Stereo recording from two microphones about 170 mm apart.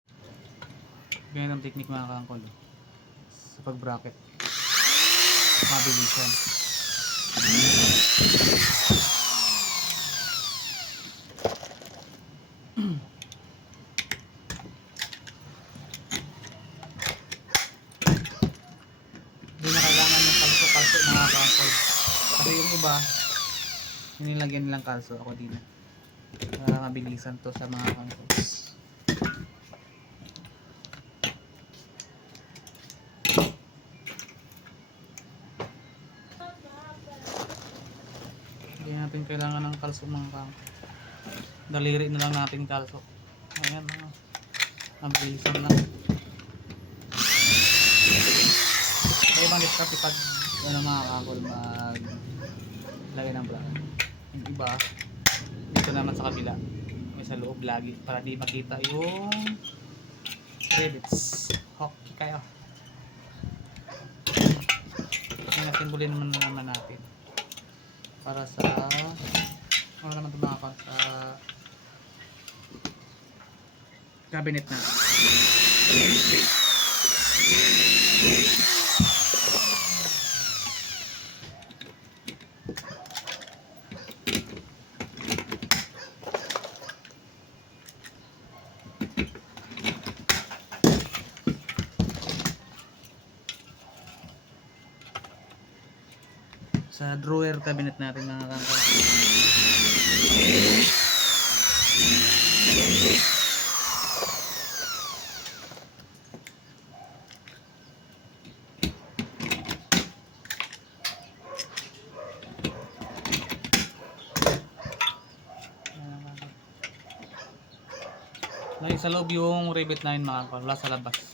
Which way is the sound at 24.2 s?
25° right (ahead or behind).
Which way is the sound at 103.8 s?
15° left (ahead or behind).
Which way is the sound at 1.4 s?
30° right (ahead or behind).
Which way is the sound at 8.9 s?
25° left (ahead or behind).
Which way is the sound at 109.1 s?
25° left (ahead or behind).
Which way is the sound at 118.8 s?
35° right (ahead or behind).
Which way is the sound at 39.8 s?
25° right (ahead or behind).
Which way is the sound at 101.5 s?
15° left (ahead or behind).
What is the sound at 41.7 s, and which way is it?
Speech, 30° right (ahead or behind).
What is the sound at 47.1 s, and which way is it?
Drill, centre (ahead or behind).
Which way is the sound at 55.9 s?
35° right (ahead or behind).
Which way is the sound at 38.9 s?
30° right (ahead or behind).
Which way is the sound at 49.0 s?
25° left (ahead or behind).